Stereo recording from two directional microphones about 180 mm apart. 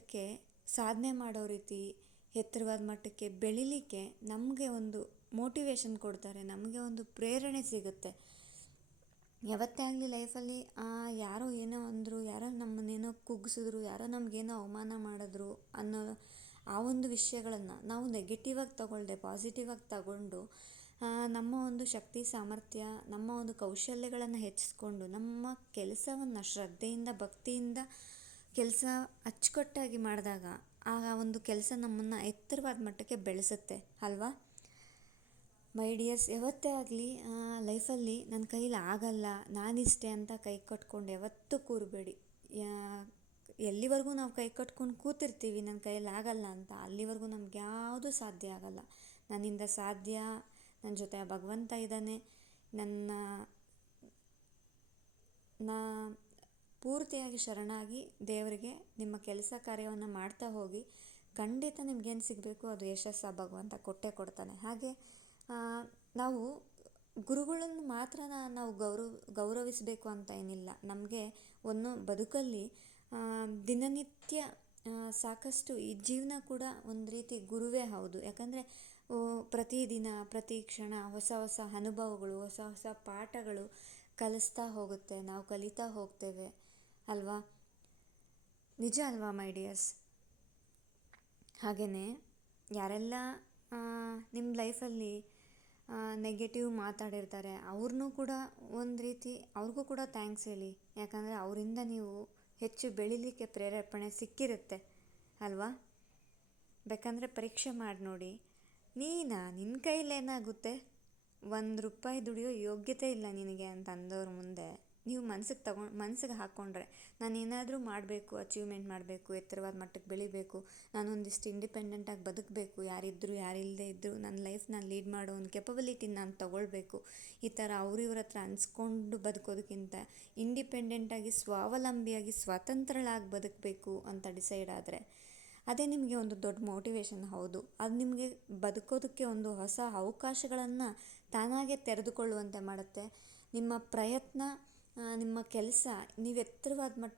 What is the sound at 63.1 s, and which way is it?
A woman's voice, 30° right (ahead or behind).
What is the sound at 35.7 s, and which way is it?
A woman's voice, 30° right (ahead or behind).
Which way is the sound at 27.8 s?
55° right (ahead or behind).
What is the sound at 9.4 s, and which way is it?
A woman's voice, 20° right (ahead or behind).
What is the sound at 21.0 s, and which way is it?
A woman's voice, 35° right (ahead or behind).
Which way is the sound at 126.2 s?
45° right (ahead or behind).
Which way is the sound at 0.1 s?
40° right (ahead or behind).